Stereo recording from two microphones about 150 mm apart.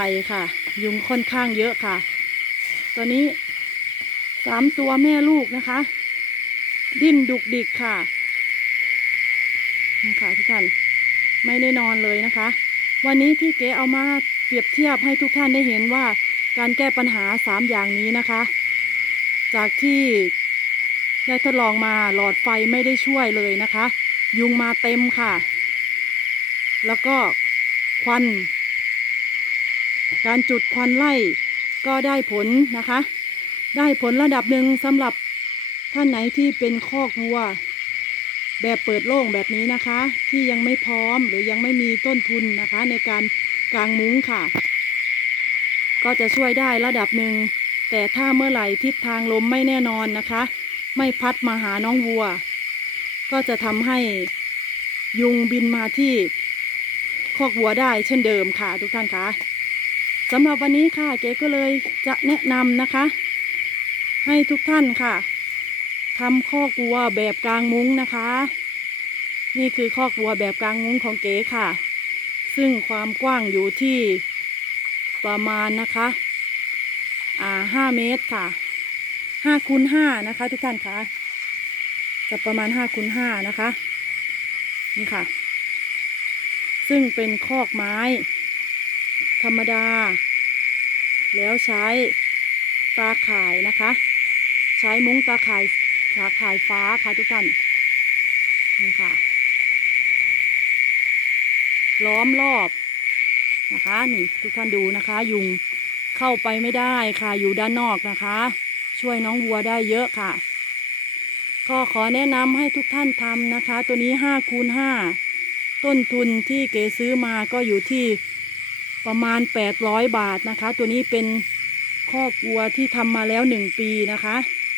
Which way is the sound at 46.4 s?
Centre (ahead or behind).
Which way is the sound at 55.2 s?
5° right (ahead or behind).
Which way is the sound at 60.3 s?
Centre (ahead or behind).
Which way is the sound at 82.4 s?
15° right (ahead or behind).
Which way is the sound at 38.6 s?
25° left (ahead or behind).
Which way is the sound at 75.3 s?
5° right (ahead or behind).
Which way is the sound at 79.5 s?
10° right (ahead or behind).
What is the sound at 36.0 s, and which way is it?
Insect, 25° left (ahead or behind).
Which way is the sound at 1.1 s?
Centre (ahead or behind).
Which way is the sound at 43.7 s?
30° left (ahead or behind).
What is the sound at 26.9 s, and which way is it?
Owl, 5° right (ahead or behind).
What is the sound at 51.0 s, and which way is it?
Speech, centre (ahead or behind).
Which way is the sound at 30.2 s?
5° right (ahead or behind).